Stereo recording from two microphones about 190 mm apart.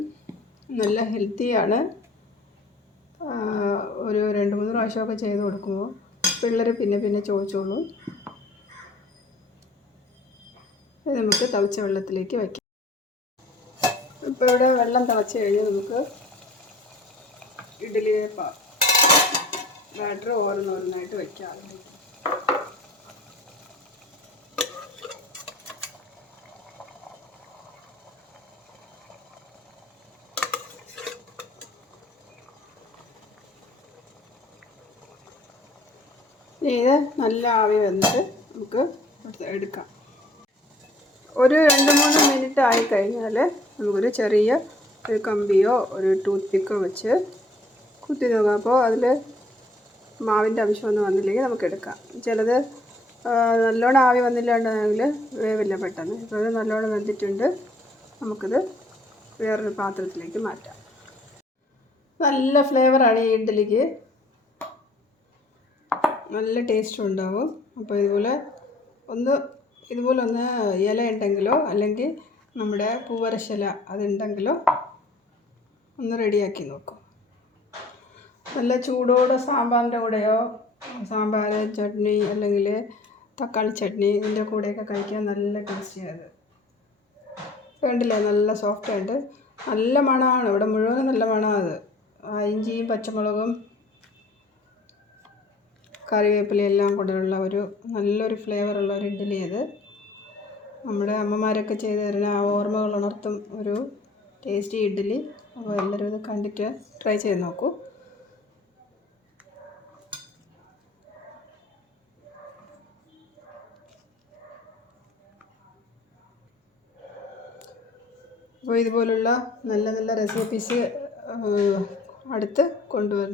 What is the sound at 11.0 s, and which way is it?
Dishes, 40° left (ahead or behind).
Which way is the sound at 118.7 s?
45° left (ahead or behind).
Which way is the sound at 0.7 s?
45° left (ahead or behind).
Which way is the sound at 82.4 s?
40° left (ahead or behind).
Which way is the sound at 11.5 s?
40° left (ahead or behind).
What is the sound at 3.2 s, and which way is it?
Speech, 40° left (ahead or behind).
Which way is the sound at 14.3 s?
40° left (ahead or behind).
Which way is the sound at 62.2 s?
40° left (ahead or behind).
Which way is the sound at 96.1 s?
45° left (ahead or behind).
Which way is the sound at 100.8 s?
45° left (ahead or behind).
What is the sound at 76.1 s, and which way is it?
Speech, 50° left (ahead or behind).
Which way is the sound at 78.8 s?
35° left (ahead or behind).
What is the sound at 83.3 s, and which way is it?
Speech, 45° left (ahead or behind).